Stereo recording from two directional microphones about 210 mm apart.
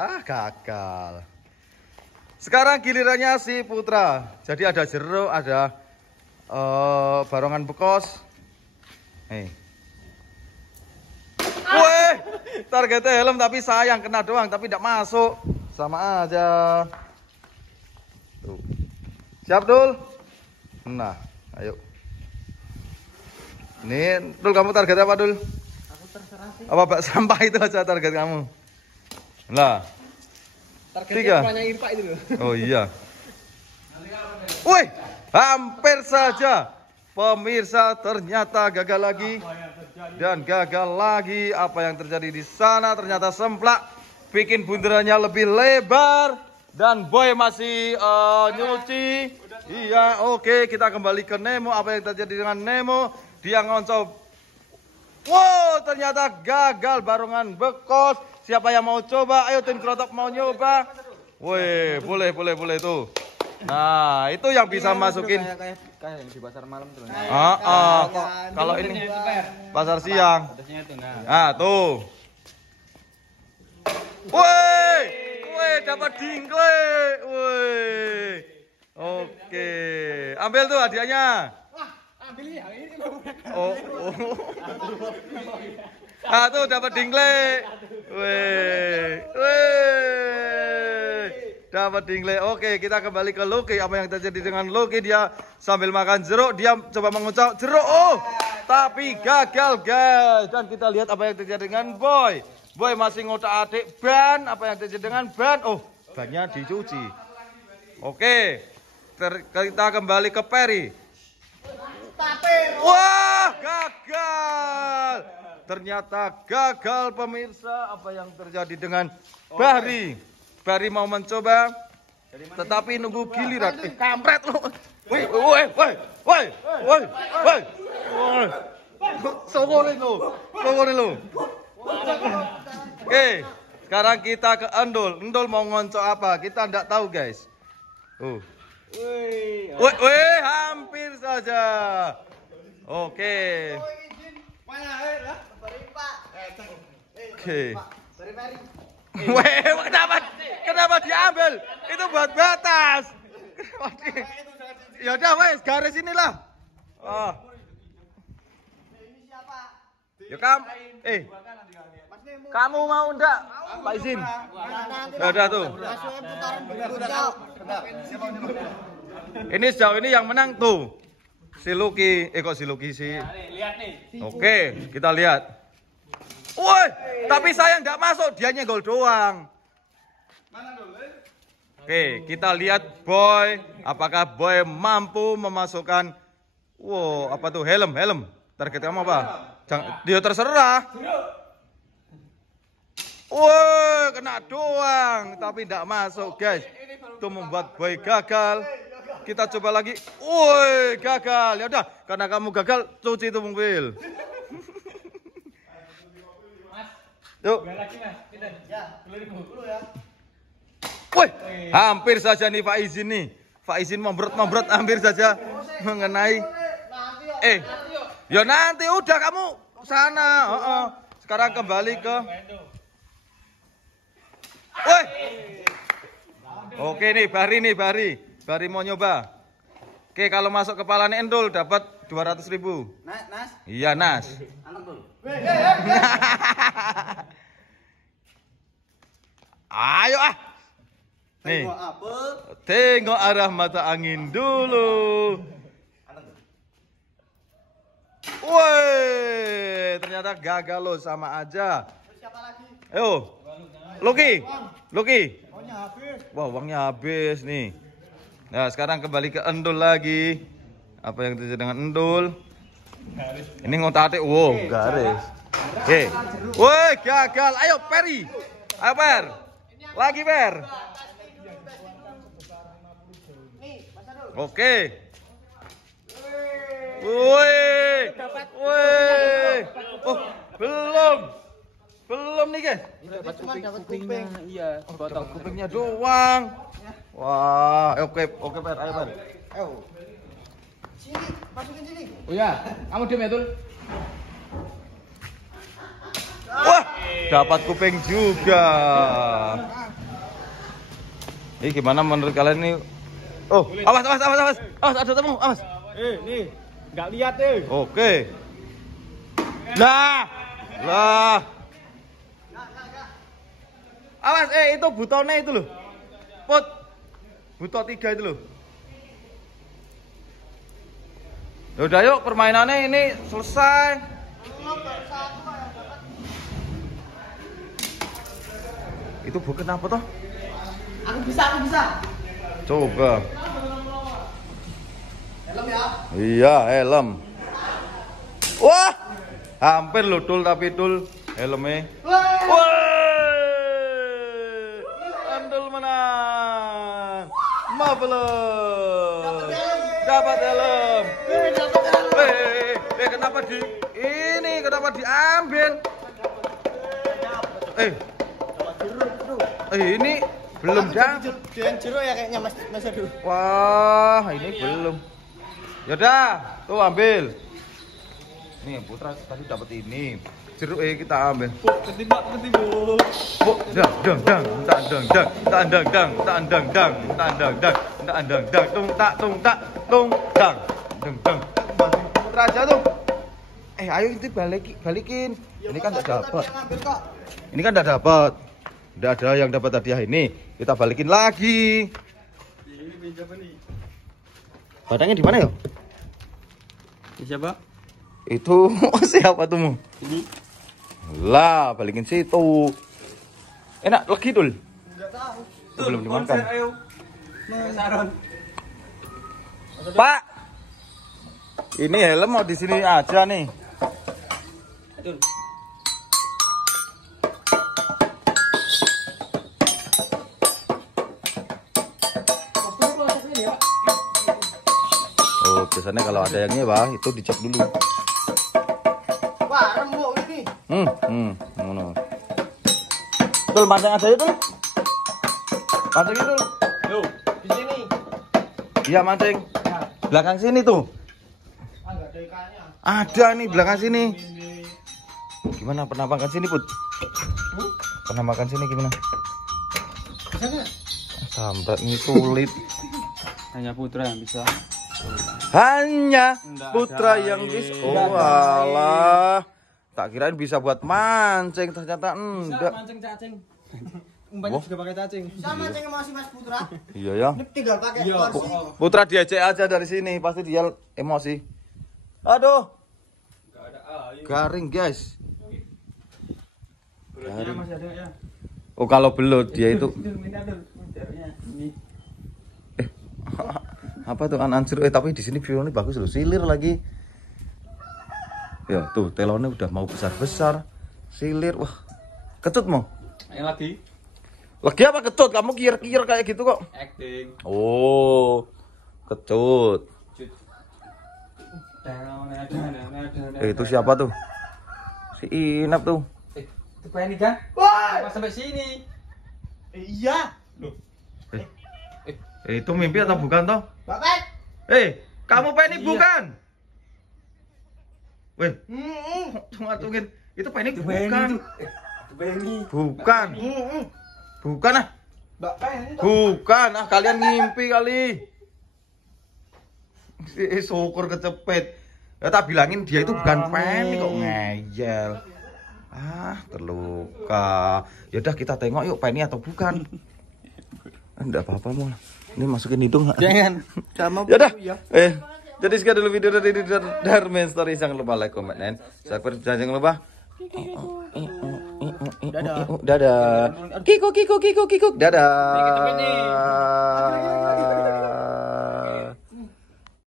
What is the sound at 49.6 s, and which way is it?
A man's voice, 25° right (ahead or behind).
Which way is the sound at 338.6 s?
5° right (ahead or behind).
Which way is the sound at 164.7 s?
10° right (ahead or behind).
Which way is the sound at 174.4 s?
15° right (ahead or behind).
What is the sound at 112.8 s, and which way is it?
A man's voice, 15° right (ahead or behind).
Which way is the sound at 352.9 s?
10° right (ahead or behind).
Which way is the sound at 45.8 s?
Centre (ahead or behind).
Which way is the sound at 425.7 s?
10° right (ahead or behind).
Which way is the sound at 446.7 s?
Centre (ahead or behind).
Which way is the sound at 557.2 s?
5° right (ahead or behind).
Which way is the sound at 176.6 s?
10° right (ahead or behind).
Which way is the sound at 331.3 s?
Centre (ahead or behind).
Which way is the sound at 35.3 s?
10° right (ahead or behind).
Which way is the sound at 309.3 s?
15° right (ahead or behind).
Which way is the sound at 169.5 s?
20° right (ahead or behind).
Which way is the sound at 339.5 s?
5° right (ahead or behind).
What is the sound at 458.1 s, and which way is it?
Mantra, 5° right (ahead or behind).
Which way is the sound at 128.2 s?
25° right (ahead or behind).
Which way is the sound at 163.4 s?
Centre (ahead or behind).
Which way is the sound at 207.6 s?
45° right (ahead or behind).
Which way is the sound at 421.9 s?
5° right (ahead or behind).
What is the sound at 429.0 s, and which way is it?
Music, 10° right (ahead or behind).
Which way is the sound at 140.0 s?
10° right (ahead or behind).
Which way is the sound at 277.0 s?
15° right (ahead or behind).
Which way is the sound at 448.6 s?
10° right (ahead or behind).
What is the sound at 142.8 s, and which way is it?
A man's voice, 10° right (ahead or behind).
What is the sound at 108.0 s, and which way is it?
A man's voice, 15° right (ahead or behind).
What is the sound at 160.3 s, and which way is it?
A man's voice, 10° right (ahead or behind).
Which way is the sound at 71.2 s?
15° right (ahead or behind).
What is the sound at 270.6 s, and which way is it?
Speech, centre (ahead or behind).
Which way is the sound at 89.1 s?
5° right (ahead or behind).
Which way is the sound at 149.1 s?
10° right (ahead or behind).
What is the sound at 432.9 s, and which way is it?
Cowbell, 10° right (ahead or behind).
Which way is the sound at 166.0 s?
Centre (ahead or behind).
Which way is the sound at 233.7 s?
15° right (ahead or behind).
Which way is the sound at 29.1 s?
5° right (ahead or behind).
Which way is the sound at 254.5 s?
Centre (ahead or behind).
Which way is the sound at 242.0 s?
Centre (ahead or behind).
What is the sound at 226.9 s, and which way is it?
A man's voice, 15° right (ahead or behind).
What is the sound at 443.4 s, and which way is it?
Speech, 15° right (ahead or behind).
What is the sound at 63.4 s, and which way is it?
A man's voice, 5° right (ahead or behind).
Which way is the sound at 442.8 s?
15° right (ahead or behind).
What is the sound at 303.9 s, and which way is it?
A man's voice, 15° right (ahead or behind).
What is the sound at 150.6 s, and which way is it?
A man's voice, 10° right (ahead or behind).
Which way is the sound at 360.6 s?
Centre (ahead or behind).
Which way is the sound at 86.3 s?
15° right (ahead or behind).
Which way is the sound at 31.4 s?
45° right (ahead or behind).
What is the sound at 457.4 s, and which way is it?
Speech, 15° left (ahead or behind).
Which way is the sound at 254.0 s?
15° right (ahead or behind).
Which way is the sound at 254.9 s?
15° right (ahead or behind).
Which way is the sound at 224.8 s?
15° right (ahead or behind).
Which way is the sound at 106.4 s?
20° right (ahead or behind).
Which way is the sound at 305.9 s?
Centre (ahead or behind).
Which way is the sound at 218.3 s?
10° right (ahead or behind).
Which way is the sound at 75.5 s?
10° right (ahead or behind).